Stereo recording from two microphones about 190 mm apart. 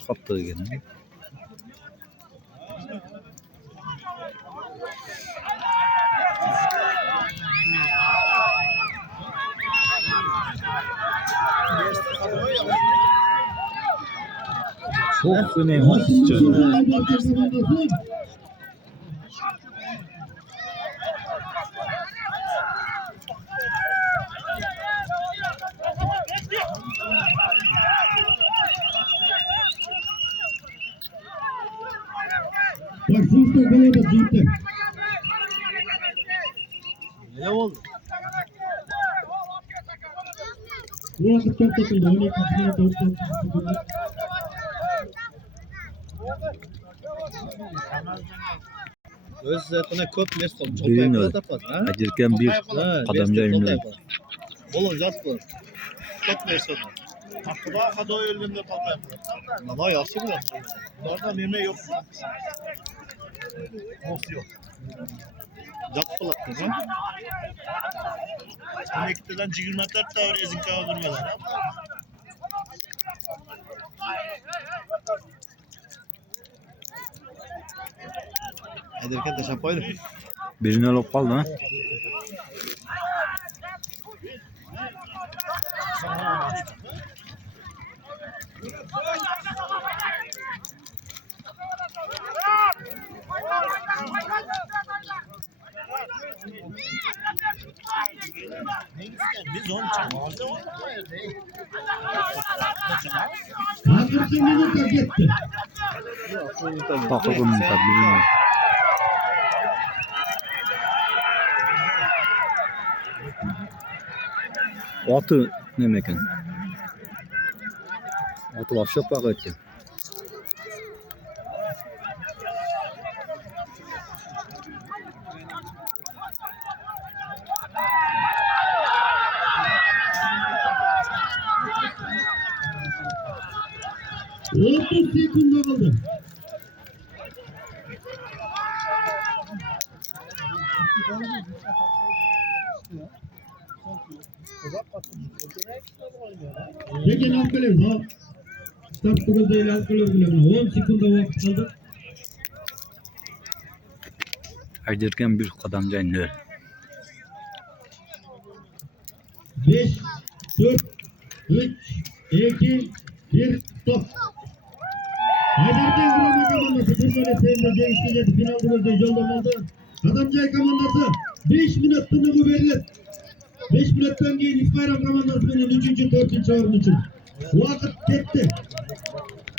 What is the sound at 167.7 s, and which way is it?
Speech, 55° left (ahead or behind).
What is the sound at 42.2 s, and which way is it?
Speech, 30° left (ahead or behind).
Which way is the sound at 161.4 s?
65° left (ahead or behind).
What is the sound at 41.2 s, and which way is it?
Speech, 55° left (ahead or behind).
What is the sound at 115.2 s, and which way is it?
Speech, 5° right (ahead or behind).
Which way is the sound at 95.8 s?
20° right (ahead or behind).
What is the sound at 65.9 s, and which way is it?
Speech, 45° right (ahead or behind).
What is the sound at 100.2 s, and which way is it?
Speech, 60° right (ahead or behind).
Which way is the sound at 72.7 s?
10° right (ahead or behind).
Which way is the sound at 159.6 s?
60° left (ahead or behind).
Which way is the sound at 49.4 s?
70° right (ahead or behind).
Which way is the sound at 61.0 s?
70° right (ahead or behind).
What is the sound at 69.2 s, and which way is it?
Speech, 70° right (ahead or behind).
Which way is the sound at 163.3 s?
50° left (ahead or behind).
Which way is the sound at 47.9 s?
65° right (ahead or behind).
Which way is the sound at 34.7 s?
70° right (ahead or behind).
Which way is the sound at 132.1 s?
10° left (ahead or behind).